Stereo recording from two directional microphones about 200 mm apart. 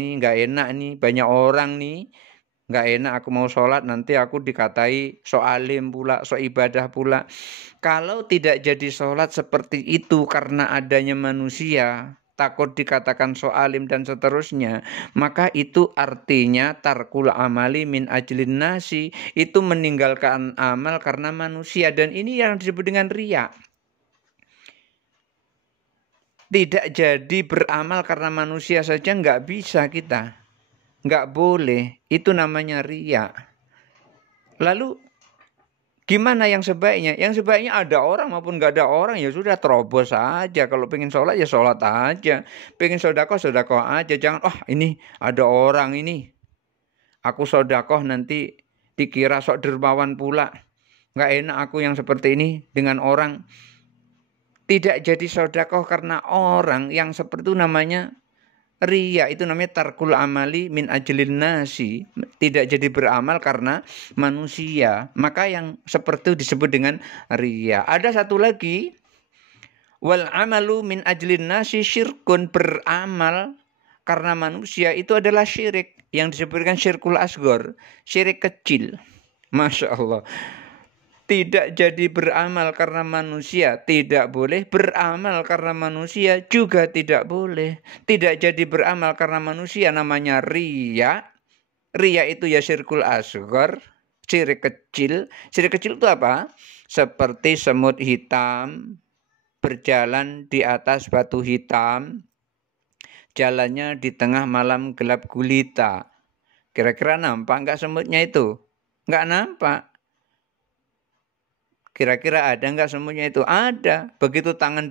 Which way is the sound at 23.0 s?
55° right (ahead or behind).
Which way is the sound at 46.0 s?
55° right (ahead or behind).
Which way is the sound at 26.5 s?
60° right (ahead or behind).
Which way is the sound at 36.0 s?
55° right (ahead or behind).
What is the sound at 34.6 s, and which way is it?
Speech, 60° right (ahead or behind).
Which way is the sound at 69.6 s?
55° right (ahead or behind).